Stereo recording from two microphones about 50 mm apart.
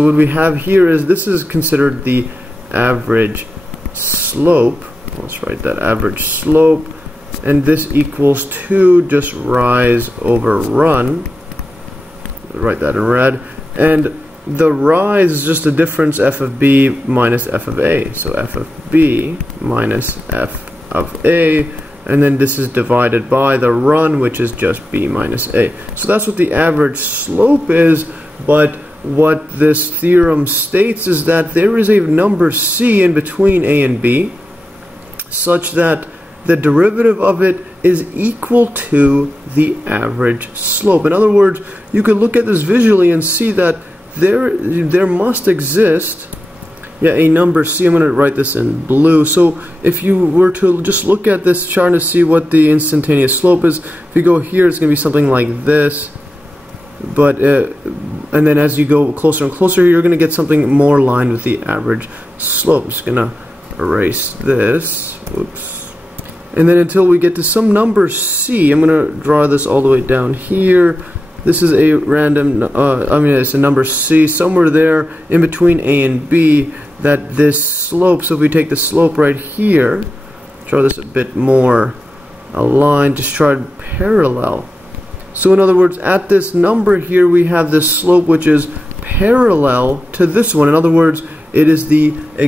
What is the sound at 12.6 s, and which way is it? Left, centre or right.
A man's voice, right.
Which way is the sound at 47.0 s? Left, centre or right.
Right.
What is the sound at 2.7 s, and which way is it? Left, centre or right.
A man's voice, right.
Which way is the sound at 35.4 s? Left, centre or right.
Right.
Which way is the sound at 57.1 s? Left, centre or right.
Right.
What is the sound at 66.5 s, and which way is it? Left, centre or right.
Speech, right.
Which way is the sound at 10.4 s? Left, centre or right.
Centre.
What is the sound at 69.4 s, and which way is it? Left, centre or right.
Speech, right.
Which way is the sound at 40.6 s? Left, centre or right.
Right.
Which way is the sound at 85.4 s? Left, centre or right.
Right.